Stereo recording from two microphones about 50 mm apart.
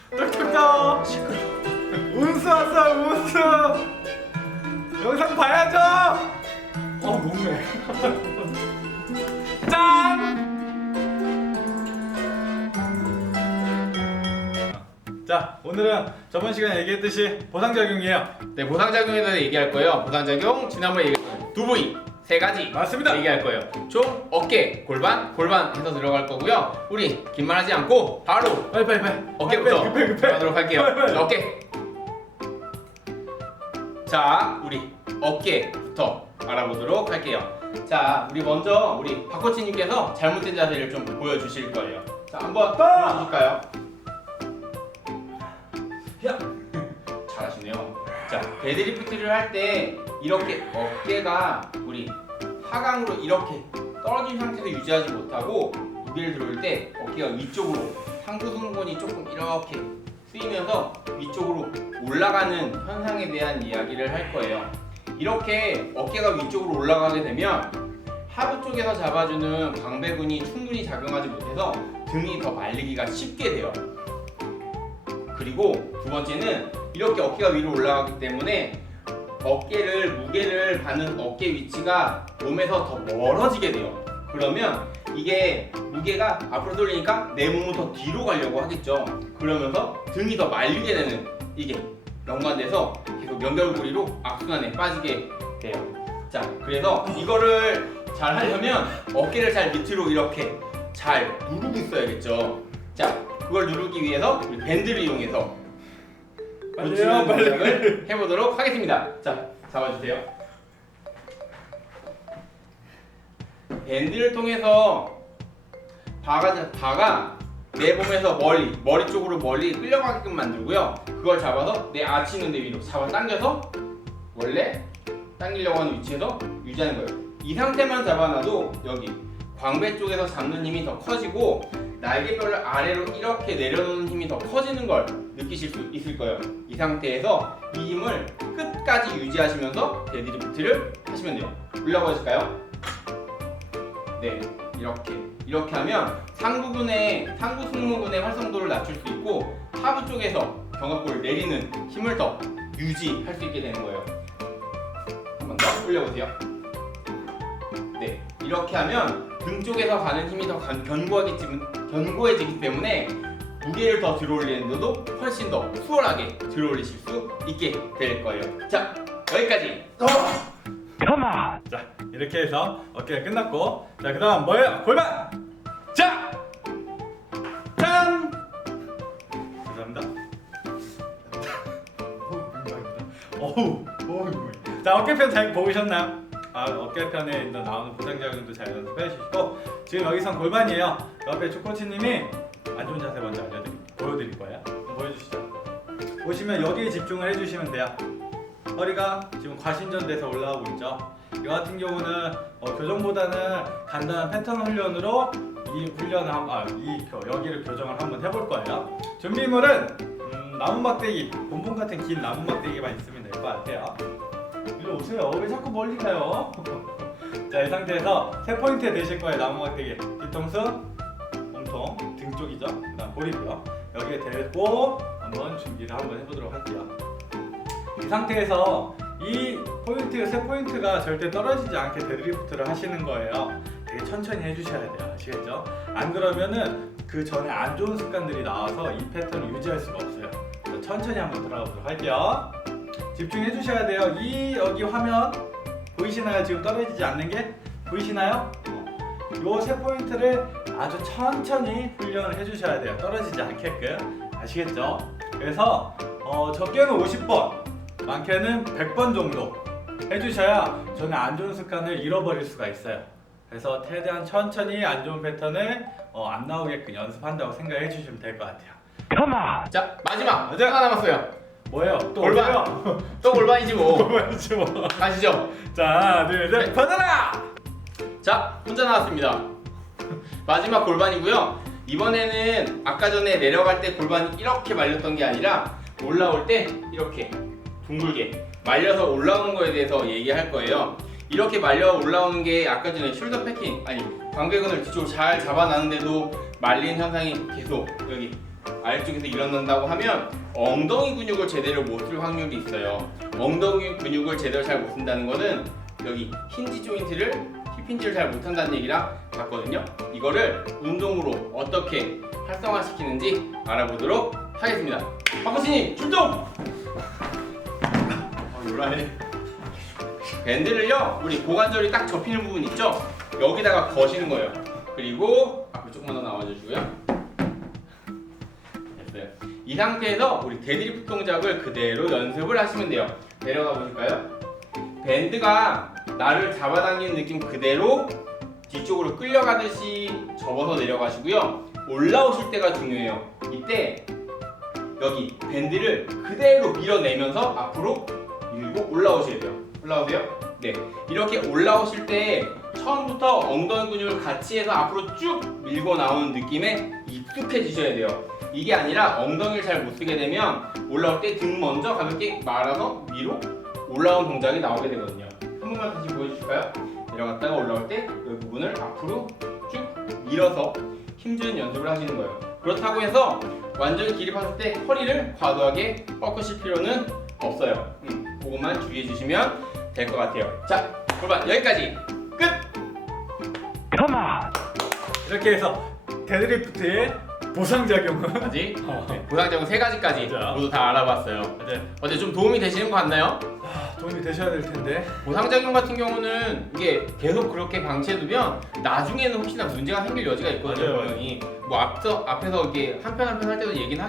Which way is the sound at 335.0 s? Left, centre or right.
Centre.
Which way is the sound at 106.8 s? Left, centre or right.
Centre.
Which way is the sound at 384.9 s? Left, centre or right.
Centre.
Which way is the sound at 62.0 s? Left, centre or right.
Centre.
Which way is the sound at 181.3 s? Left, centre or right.
Centre.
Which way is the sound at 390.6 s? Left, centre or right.
Centre.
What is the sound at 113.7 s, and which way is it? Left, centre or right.
Speech, centre.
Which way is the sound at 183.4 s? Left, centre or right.
Centre.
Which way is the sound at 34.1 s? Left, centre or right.
Centre.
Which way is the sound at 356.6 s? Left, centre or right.
Centre.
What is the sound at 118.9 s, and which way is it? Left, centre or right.
Speech, centre.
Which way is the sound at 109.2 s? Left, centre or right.
Centre.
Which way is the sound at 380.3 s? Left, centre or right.
Centre.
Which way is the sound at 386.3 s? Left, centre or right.
Centre.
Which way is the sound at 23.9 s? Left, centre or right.
Centre.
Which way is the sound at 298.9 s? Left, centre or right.
Centre.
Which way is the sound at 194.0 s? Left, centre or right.
Centre.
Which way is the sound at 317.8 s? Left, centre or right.
Centre.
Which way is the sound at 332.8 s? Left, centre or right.
Centre.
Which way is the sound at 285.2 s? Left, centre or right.
Centre.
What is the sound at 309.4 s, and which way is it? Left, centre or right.
Speech, centre.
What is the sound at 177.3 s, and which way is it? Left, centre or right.
Music, centre.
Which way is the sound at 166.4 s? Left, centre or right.
Centre.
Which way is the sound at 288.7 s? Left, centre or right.
Centre.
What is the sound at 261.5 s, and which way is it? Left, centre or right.
Speech, centre.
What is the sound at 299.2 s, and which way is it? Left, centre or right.
Speech, centre.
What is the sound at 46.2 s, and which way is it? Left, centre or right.
Music, centre.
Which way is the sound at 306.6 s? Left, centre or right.
Centre.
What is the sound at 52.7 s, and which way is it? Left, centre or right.
A man's voice, centre.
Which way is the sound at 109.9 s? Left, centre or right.
Centre.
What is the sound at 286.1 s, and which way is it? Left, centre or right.
Speech, centre.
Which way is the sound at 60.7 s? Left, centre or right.
Centre.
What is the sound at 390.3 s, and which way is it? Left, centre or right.
Speech, centre.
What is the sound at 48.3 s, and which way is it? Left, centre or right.
A man's voice, centre.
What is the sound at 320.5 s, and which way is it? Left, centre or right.
A man's voice, centre.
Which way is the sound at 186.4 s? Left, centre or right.
Centre.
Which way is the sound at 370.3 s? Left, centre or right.
Centre.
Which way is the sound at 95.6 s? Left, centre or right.
Centre.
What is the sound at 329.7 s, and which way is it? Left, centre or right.
A man's voice, centre.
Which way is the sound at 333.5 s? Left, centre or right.
Centre.